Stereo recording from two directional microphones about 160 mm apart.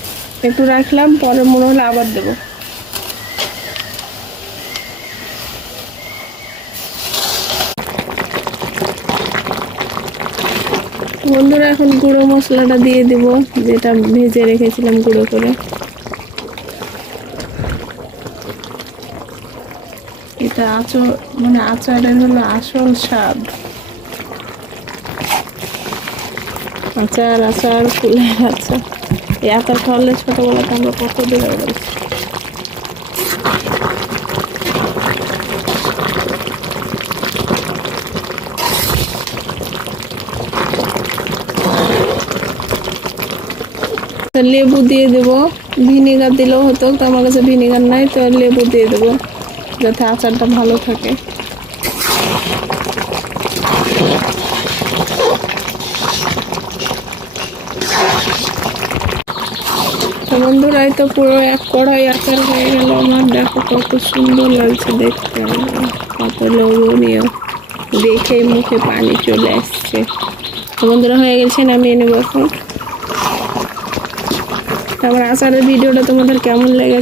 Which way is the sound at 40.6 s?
20° right (ahead or behind).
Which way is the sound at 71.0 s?
40° right (ahead or behind).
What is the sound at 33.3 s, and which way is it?
Pour, 25° right (ahead or behind).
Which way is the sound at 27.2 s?
55° right (ahead or behind).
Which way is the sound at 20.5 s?
90° right.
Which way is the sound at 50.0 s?
75° right (ahead or behind).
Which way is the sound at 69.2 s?
55° right (ahead or behind).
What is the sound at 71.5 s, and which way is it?
Speech, 55° right (ahead or behind).